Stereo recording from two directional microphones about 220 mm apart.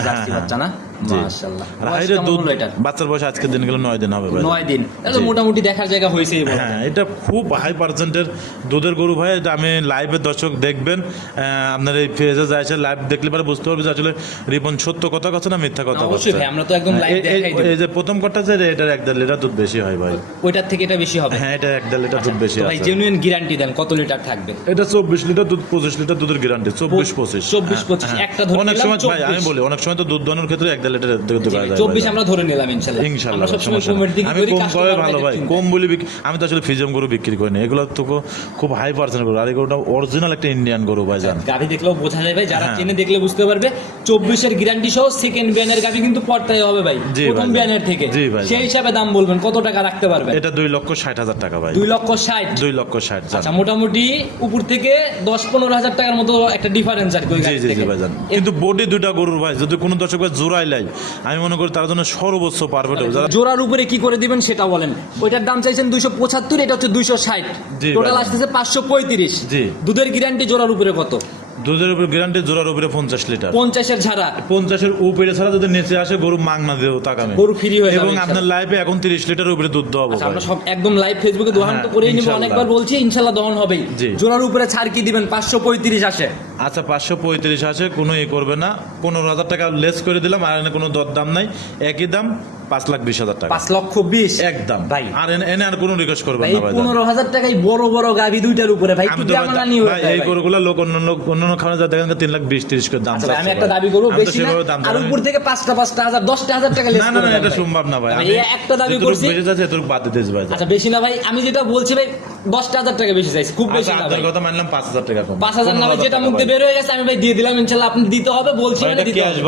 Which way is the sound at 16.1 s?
35° left (ahead or behind).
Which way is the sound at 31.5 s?
25° left (ahead or behind).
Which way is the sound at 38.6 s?
45° right (ahead or behind).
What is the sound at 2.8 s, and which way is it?
A man's voice, 50° right (ahead or behind).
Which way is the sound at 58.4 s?
50° right (ahead or behind).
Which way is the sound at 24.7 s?
50° right (ahead or behind).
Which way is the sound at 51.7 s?
20° left (ahead or behind).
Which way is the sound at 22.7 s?
35° left (ahead or behind).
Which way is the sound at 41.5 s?
30° left (ahead or behind).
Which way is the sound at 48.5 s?
25° left (ahead or behind).